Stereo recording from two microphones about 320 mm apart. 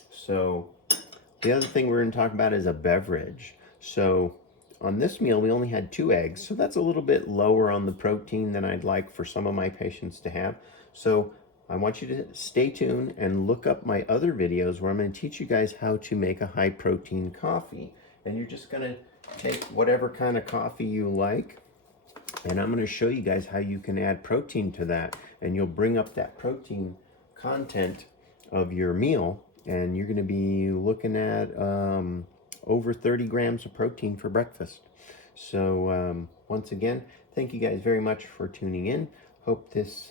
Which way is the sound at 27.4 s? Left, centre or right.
Left.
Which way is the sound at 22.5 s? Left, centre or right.
Left.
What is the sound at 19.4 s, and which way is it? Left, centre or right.
Speech, left.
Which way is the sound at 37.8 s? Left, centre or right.
Left.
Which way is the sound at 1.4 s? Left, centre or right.
Left.